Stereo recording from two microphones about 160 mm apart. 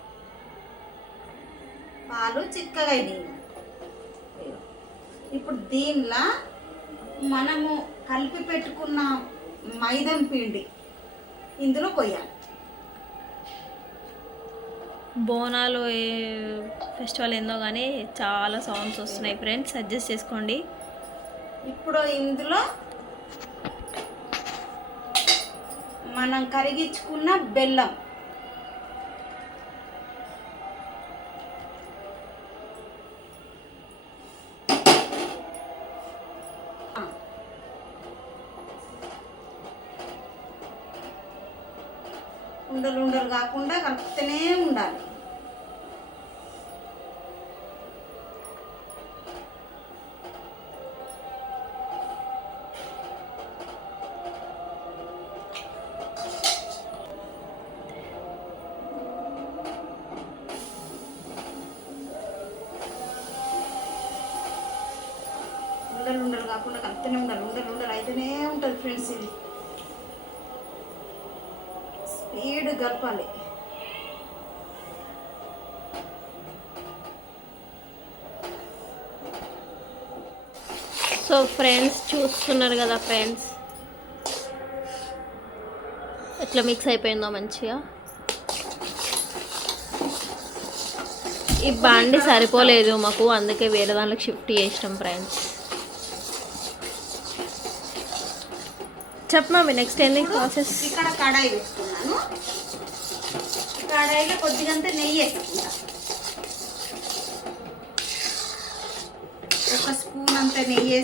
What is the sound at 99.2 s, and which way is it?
A woman's voice, 15° right (ahead or behind).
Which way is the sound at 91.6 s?
10° right (ahead or behind).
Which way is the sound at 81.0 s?
10° right (ahead or behind).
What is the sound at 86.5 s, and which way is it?
A woman's voice, 5° right (ahead or behind).